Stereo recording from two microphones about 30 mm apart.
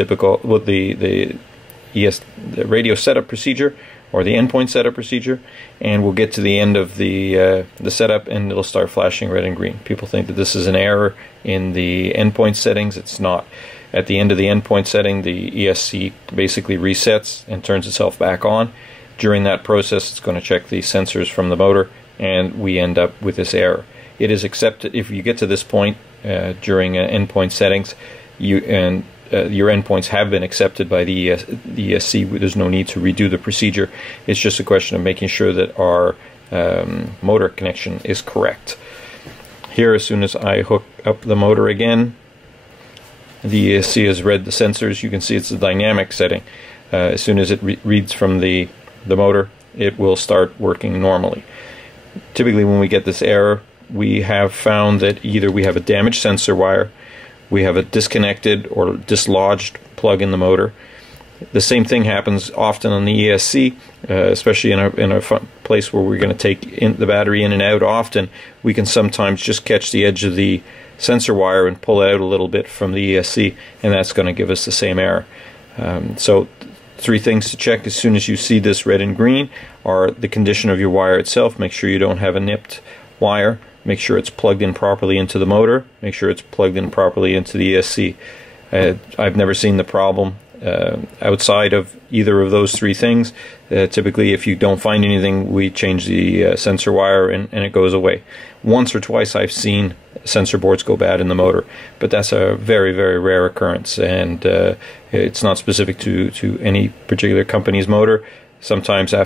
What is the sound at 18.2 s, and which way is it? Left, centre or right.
Speech, centre.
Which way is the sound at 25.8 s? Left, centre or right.
Centre.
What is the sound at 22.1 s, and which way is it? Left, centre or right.
Speech, centre.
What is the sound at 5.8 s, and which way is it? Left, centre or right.
Speech, centre.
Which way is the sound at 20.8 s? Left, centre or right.
Left.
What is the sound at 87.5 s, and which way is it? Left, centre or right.
Speech, centre.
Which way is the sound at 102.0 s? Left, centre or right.
Left.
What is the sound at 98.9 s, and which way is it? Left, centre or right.
Speech, left.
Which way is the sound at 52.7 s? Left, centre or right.
Centre.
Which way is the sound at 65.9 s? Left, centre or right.
Centre.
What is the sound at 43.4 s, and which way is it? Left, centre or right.
Speech, left.